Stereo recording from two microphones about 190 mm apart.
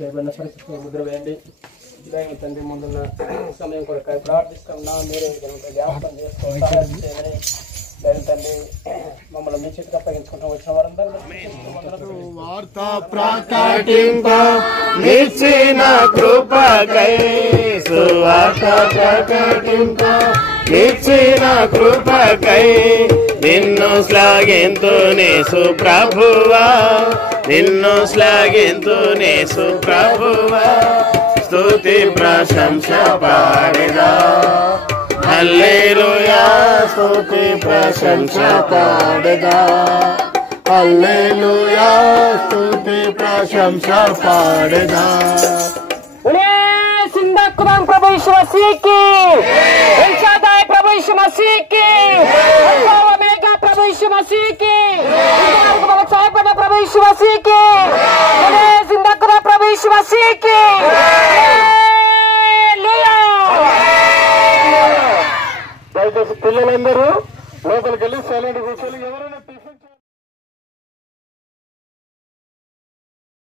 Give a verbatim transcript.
చేయబడిన పరిశుద్ధ ముద్ర వేయండి. తండ్రి ముందున్న సమయం కొరకు ప్రార్థిస్తున్నా, మీరే జ్ఞాపకం చేసుకోవాలి. తండ్రి మమ్మల్ని మీ చేతికి అప్పగించుకుంటూ వచ్చిన వారందరూ వార్త ప్రకటింప నిచ్చిన కృపకై సువార్త ప్రకటింప నిచ్చిన కృపకై నిన్ను శ్లాఘింతునేసు ప్రభువా, నిన్ను శ్లాఘింతునేసు ప్రభువా. స్తుతి ప్రశంస పాడెదా హల్లెలూయా, స్తుతి ప్రశంస పాడెదా హల్లెలూయా, స్తుతి ప్రశంస పాడెదా. సిందాకుదాం ప్రభు యీశు మసీహ్కి, ఎల్ షాదాయ్ ప్రభు యీశు మసీహ్కి, అల్ఫా ఒమేగా ప్రభు యీశు మసీహ్కి, సాయపడ ప్రభు యీశు మసీహ్కి, సిందాకుదా ప్రభు యీశు మసీహ్కి. దయచేసి పిల్లలందరూ లోపలికి వెళ్ళి సైలెంట్ కూర్చొని ఎవరైనా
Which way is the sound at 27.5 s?
5° right (ahead or behind).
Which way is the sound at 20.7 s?
10° right (ahead or behind).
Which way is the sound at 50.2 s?
40° right (ahead or behind).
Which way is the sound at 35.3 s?
Centre (ahead or behind).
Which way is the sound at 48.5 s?
20° right (ahead or behind).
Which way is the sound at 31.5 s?
5° right (ahead or behind).